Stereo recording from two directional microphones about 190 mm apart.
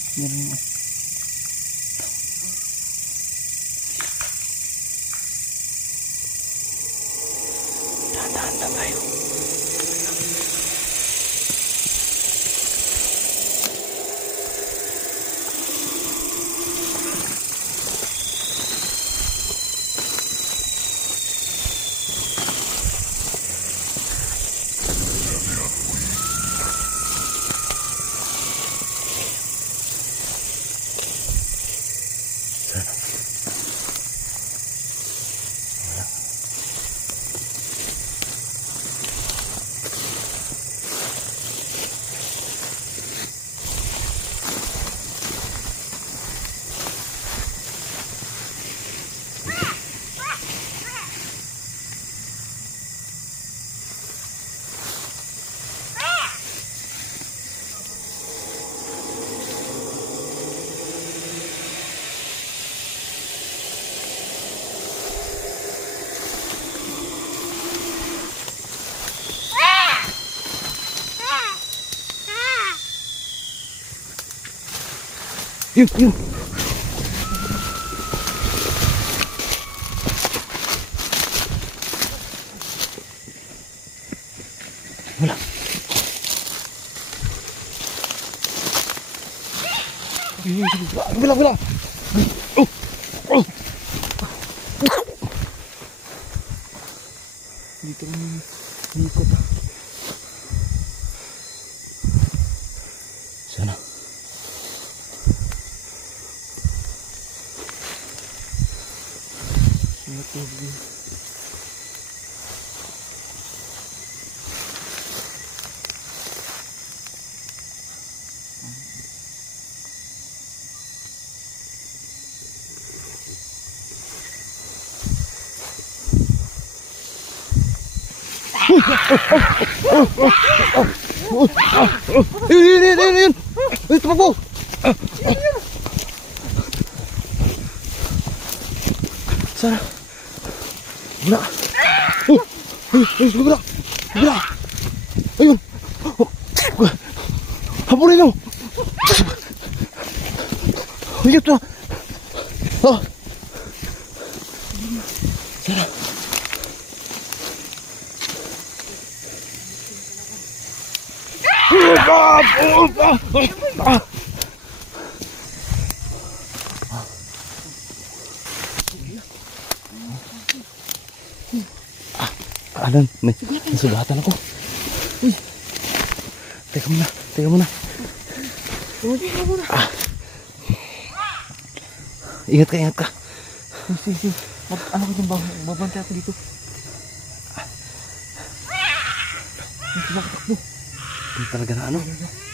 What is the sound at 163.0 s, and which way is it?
Speech, 40° left (ahead or behind).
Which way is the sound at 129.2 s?
10° left (ahead or behind).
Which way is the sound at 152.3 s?
25° left (ahead or behind).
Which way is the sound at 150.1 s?
40° left (ahead or behind).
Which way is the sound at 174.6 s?
35° left (ahead or behind).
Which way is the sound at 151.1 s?
10° left (ahead or behind).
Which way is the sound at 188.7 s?
5° right (ahead or behind).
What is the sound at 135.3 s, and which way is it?
Speech, 25° left (ahead or behind).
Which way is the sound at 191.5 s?
Centre (ahead or behind).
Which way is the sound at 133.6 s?
15° left (ahead or behind).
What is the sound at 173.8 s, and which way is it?
Speech, 30° left (ahead or behind).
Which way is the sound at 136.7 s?
30° left (ahead or behind).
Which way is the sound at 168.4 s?
10° right (ahead or behind).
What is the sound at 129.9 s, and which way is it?
Speech, 20° left (ahead or behind).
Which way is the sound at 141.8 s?
60° left (ahead or behind).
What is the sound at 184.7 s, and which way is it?
Speech, centre (ahead or behind).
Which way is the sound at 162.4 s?
50° left (ahead or behind).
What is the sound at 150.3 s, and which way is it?
Dog, 25° left (ahead or behind).